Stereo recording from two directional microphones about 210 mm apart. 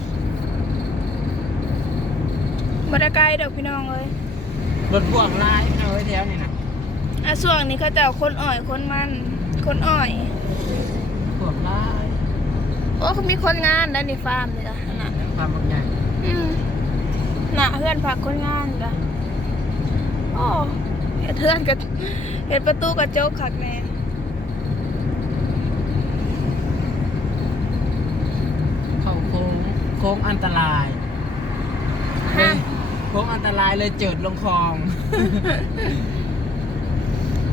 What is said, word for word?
บรรยากาศดอกพี่น้องเลยรถพ่วงลายเอาไว้แถวนี่นะอ่ะส่วนนี้เขาจะเอาคนอ่อยคนมันคนอ่อยพ่วงลายโอ้เขามีคนงานได้ในฟาร์มเลยจ้ะน่ะฟาร์มบางใหญ่อืมน่ะเพื่อนผักคนงานจ้ะโอ้เห็ดเพื่อนกับเห็ดประตูกระจกขัดแม่เข้าโค้งโค้งอันตรายโค้งอันตรายเลยเจิดลงคลอง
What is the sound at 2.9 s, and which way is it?
Speech, 25° left (ahead or behind).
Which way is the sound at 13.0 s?
20° left (ahead or behind).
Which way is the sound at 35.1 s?
25° left (ahead or behind).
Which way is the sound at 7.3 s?
30° left (ahead or behind).